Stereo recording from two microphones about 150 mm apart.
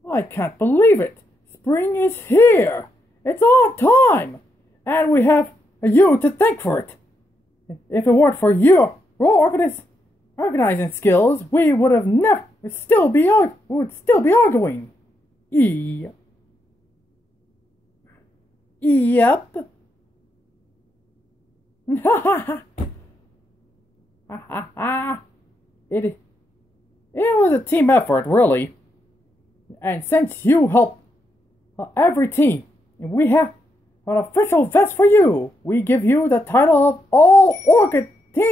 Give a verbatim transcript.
I can't believe it. Spring is here. It's on time. And we have you to thank for it. If it weren't for your organiz organizing skills, we would have never still be we would still be arguing. E. Yep. Ha ha ha. Ha ha ha. It it was a team effort, really. And since you help uh, every team, we have an official vest for you. We give you the title of All Orchid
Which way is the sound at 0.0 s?
15° left (ahead or behind).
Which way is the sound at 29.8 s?
15° left (ahead or behind).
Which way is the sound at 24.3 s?
15° left (ahead or behind).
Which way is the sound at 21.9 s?
15° left (ahead or behind).